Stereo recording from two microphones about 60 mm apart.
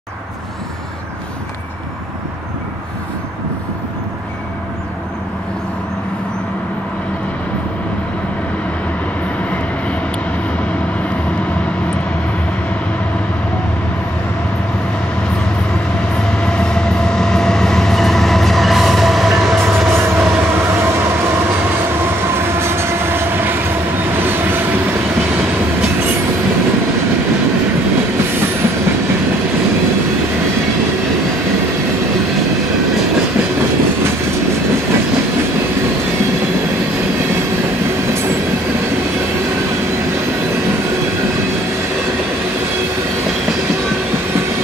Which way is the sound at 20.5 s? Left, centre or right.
Right.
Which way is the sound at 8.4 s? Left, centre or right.
Left.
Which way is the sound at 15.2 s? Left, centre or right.
Centre.